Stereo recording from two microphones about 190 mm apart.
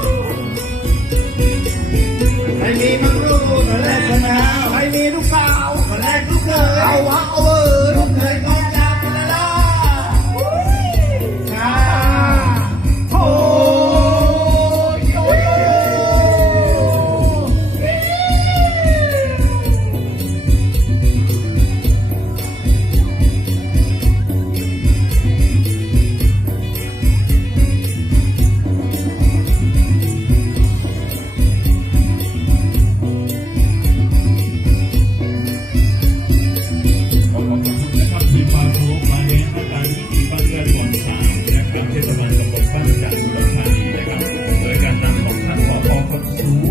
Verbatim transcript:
ใครมีมังรูดแรกชนะใครมีลูกสาวแรกลูกเคยเอาวะเอาเออลูกเคยก็ยากกันละชาโอ้ยโอ้ยเทศบาลตำบลบ้านจันทร์อุดรธานีนะครับโดยการนำของท่านผอ.สุ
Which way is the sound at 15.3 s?
25° right (ahead or behind).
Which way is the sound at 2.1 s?
45° right (ahead or behind).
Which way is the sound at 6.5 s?
25° right (ahead or behind).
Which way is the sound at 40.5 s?
45° right (ahead or behind).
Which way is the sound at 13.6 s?
10° right (ahead or behind).